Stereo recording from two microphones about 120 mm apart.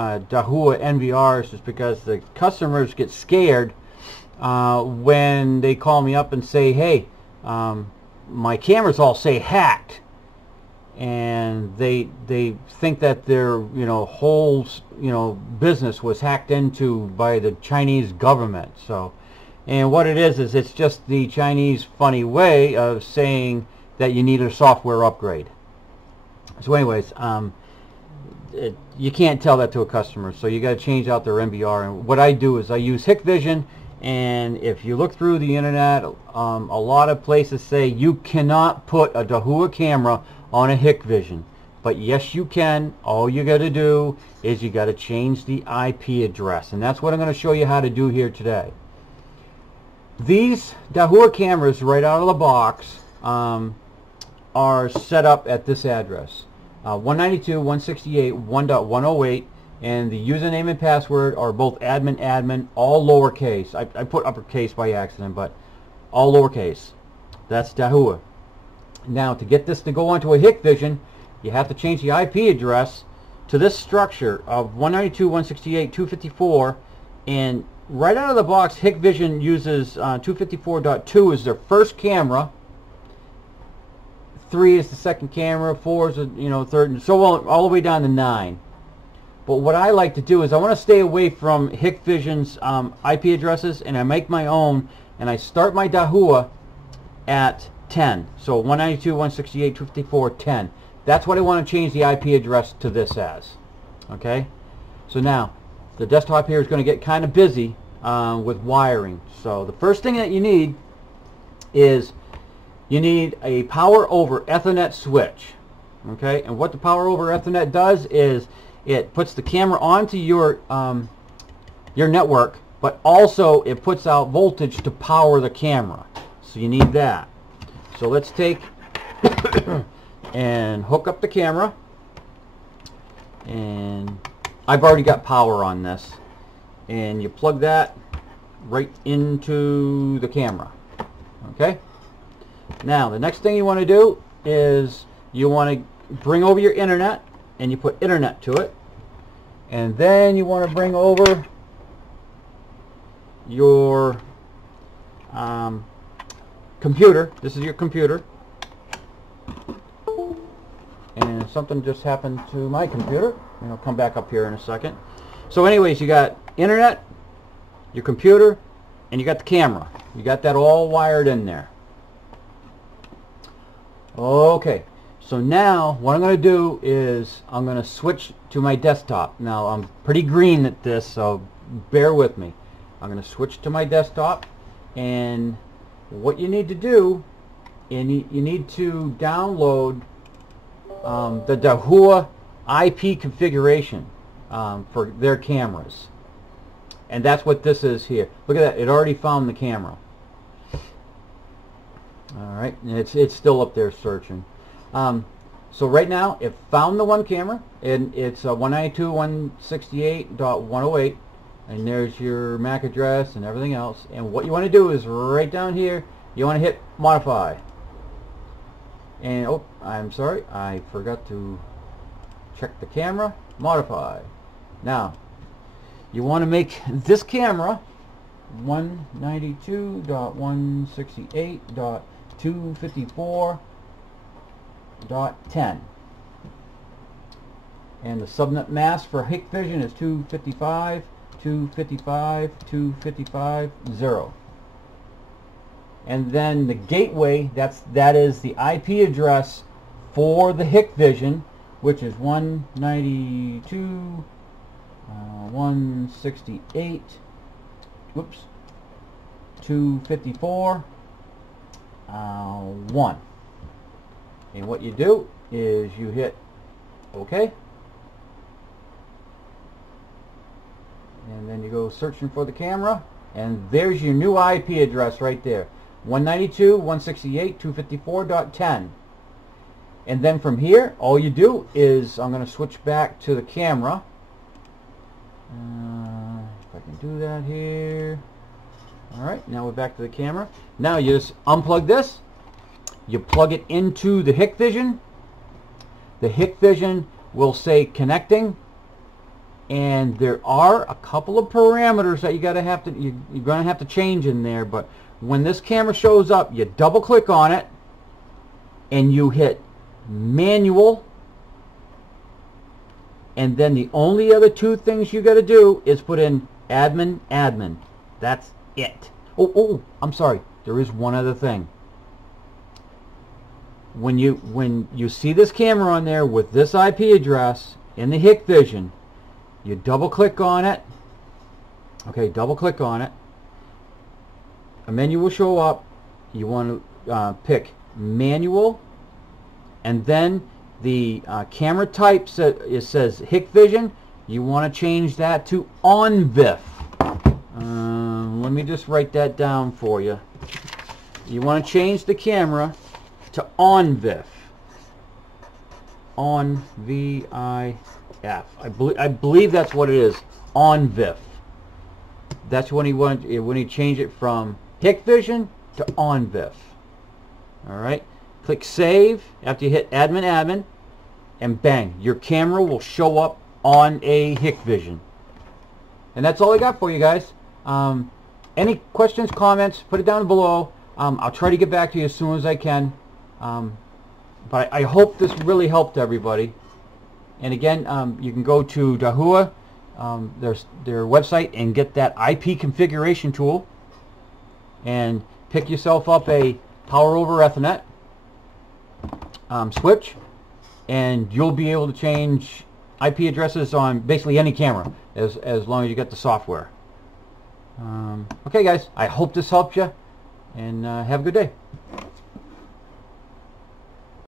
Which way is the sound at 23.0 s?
5° left (ahead or behind).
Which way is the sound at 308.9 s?
10° left (ahead or behind).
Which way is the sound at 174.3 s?
Centre (ahead or behind).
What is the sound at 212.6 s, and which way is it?
Speech, 15° left (ahead or behind).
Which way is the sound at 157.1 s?
10° left (ahead or behind).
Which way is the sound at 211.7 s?
15° left (ahead or behind).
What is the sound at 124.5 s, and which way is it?
Speech, 10° left (ahead or behind).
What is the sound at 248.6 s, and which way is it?
Speech, 50° left (ahead or behind).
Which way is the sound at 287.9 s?
40° left (ahead or behind).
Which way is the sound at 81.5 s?
45° left (ahead or behind).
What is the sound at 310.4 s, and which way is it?
A man's voice, 10° left (ahead or behind).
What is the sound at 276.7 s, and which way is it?
Speech, 40° left (ahead or behind).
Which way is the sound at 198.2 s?
50° left (ahead or behind).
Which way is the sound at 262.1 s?
45° left (ahead or behind).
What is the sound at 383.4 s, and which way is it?
Speech, 45° left (ahead or behind).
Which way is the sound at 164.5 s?
10° left (ahead or behind).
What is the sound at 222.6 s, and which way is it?
Speech, 15° left (ahead or behind).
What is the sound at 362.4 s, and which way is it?
Speech, 5° left (ahead or behind).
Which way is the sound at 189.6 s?
Centre (ahead or behind).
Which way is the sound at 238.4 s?
45° left (ahead or behind).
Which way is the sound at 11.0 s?
5° left (ahead or behind).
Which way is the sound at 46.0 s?
5° left (ahead or behind).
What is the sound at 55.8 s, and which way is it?
Speech, 55° left (ahead or behind).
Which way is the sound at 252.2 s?
45° left (ahead or behind).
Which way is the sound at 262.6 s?
30° left (ahead or behind).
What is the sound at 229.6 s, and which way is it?
Speech, 50° left (ahead or behind).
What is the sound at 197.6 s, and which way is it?
Speech, 15° left (ahead or behind).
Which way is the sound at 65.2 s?
20° left (ahead or behind).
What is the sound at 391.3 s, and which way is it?
Speech, 5° left (ahead or behind).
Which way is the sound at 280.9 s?
10° left (ahead or behind).